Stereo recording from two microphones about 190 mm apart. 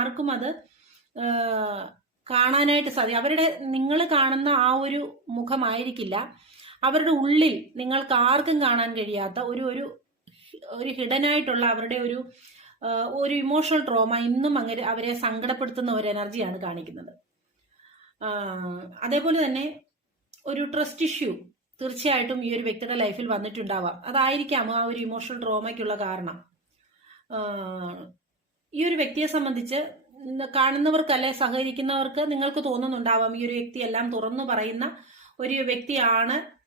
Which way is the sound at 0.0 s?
35° right (ahead or behind).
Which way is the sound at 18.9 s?
35° right (ahead or behind).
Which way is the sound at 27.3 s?
35° right (ahead or behind).